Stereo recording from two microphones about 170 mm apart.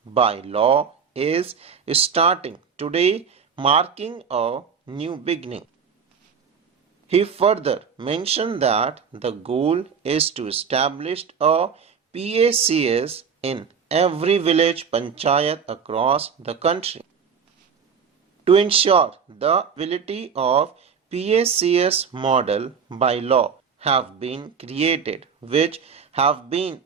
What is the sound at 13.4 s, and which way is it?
Speech, 35° right (ahead or behind).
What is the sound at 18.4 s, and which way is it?
Speech, 35° right (ahead or behind).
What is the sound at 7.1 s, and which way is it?
Speech, 35° right (ahead or behind).